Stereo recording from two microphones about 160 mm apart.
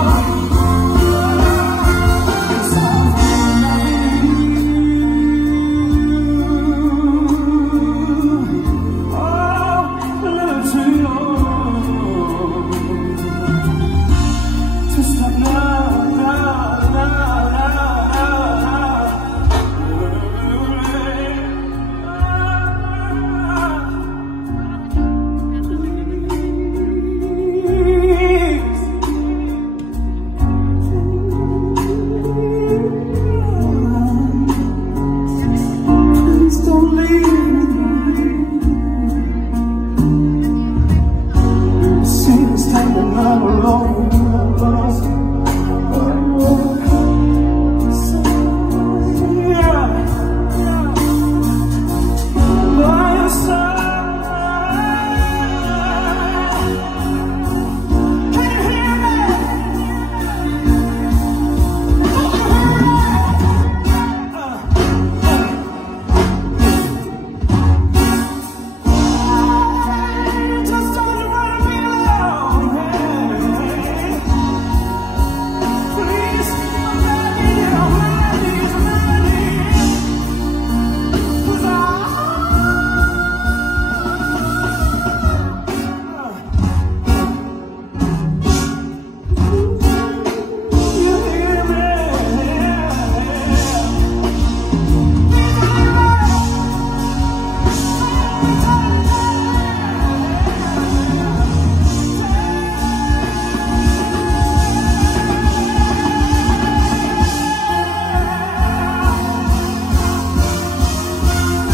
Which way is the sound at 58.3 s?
20° right (ahead or behind).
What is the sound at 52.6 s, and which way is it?
Music, 20° right (ahead or behind).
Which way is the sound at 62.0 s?
20° right (ahead or behind).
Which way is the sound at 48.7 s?
20° right (ahead or behind).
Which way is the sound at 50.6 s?
20° right (ahead or behind).